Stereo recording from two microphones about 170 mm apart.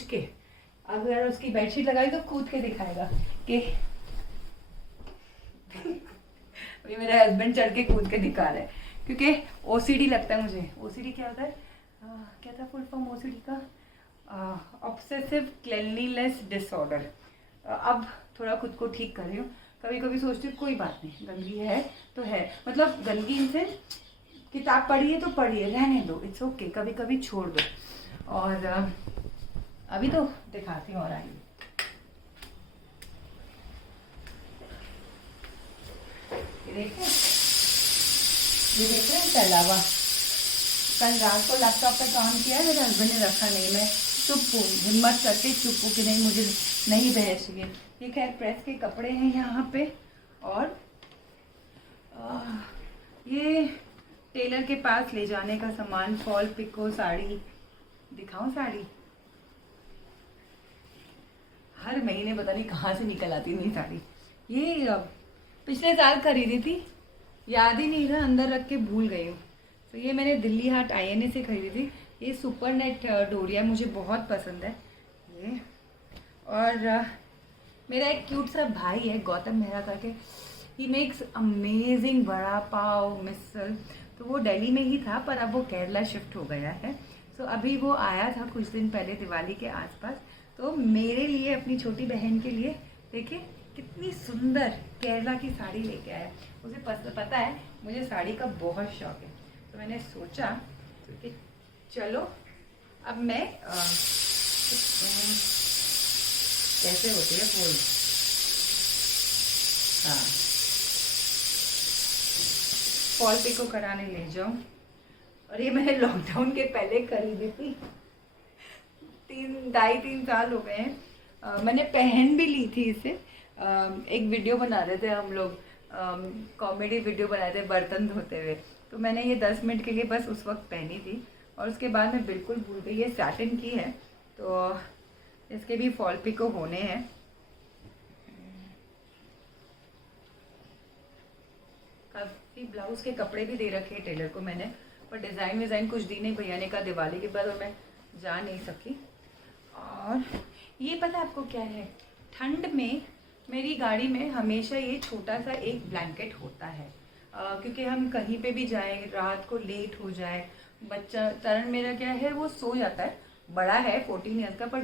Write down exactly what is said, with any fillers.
के अब अगर उसकी बेडशीट लगाई तो कूद के दिखाएगा कि अभी मेरे हस्बैंड चढ़ के कूद के दिखा रहे हैं क्योंकि ओसीडी लगता है मुझे। ओसीडी क्या होता है, आ, क्या था फुल फॉर्म ओसीडी का, ऑब्सेसिव क्लेanलीनेस डिसऑर्डर। अब थोड़ा खुद को ठीक कर रही हूँ। कभी कभी सोचती हूँ कोई बात नहीं, गंदगी है तो है, मतलब गंदगी इनसे किताब पढ़िए तो पढ़िए, रहने दो, इट्स ओके, कभी कभी छोड़ दो। और अभी तो दिखाती हूँ और आइए। ये देखें, ये देख रहे हैं तलावा, कल रात को लैपटॉप पर काम किया है, मेरे हस्बैंड ने रखा नहीं, मैं चुप हूँ, हिम्मत करके चुप हूँ कि नहीं मुझे नहीं बहस चाहिए। ये खैर प्रेस के कपड़े हैं यहाँ पे, और आ, ये टेलर के पास ले जाने का सामान, फॉल पिको साड़ी, दिखाऊं साड़ी, हर महीने पता नहीं कहाँ से निकल आती नहीं साड़ी। ये पिछले साल खरीदी थी, याद ही नहीं रहा, अंदर रख के भूल गई हूँ। तो ये मैंने दिल्ली हाट आई एन ए से खरीदी थी। ये सुपर नेट डोरिया मुझे बहुत पसंद है ये। और आ, मेरा एक क्यूट सा भाई है गौतम मेहरा करके, he makes amazing vada pav misal. तो वो दिल्ली में ही था पर अब वो केरला शिफ्ट हो गया है। तो अभी वो आया था कुछ दिन पहले दिवाली के आसपास, तो मेरे लिए, अपनी छोटी बहन के लिए, देखिए कितनी सुंदर केरला की साड़ी लेके आया। उसे पता है मुझे साड़ी का बहुत शौक है, तो मैंने सोचा कि चलो अब मैं आ, कैसे होती है फूल, हाँ फॉल पिको कराने ले जाऊं। और ये मैंने लॉकडाउन के पहले खरीदी थी, तीन ढाई तीन साल हो गए हैं। मैंने पहन भी ली थी इसे। आ, एक वीडियो बना रहे थे हम लोग, कॉमेडी वीडियो बनाए थे बर्तन धोते हुए, तो मैंने ये दस मिनट के लिए बस उस वक्त पहनी थी और उसके बाद मैं बिल्कुल भूल गई। ये सैटिन की है, तो इसके भी फॉल पिको होने हैं। काफ़ी ब्लाउज के कपड़े भी दे रखे हैं टेलर को मैंने, पर डिज़ाइन विज़ाइन कुछ दी नहीं, भैया ने कहा दिवाली के बाद, और मैं जा नहीं सकी। और ये पता आपको क्या है, ठंड में मेरी गाड़ी में हमेशा ये छोटा सा एक ब्लैंकेट होता है, आ, क्योंकि हम कहीं पे भी जाएं, रात को लेट हो जाए, बच्चा तरण मेरा क्या है वो सो जाता है, बड़ा है फोर्टीन ईयर्स का, पर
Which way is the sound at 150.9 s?
15° left (ahead or behind).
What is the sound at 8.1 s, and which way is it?
A woman's voice, centre (ahead or behind).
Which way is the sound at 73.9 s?
20° left (ahead or behind).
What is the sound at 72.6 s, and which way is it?
Speech, 35° left (ahead or behind).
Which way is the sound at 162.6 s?
15° left (ahead or behind).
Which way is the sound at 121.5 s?
20° left (ahead or behind).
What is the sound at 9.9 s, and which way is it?
Speech, 15° left (ahead or behind).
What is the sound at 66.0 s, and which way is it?
A woman's voice, 45° left (ahead or behind).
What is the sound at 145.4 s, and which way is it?
A woman's voice, 10° left (ahead or behind).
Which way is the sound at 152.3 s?
Centre (ahead or behind).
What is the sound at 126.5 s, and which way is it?
Speech, 15° left (ahead or behind).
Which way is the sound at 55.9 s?
15° left (ahead or behind).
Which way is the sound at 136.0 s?
Centre (ahead or behind).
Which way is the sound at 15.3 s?
15° left (ahead or behind).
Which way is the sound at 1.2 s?
20° left (ahead or behind).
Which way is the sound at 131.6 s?
15° left (ahead or behind).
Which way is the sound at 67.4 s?
20° left (ahead or behind).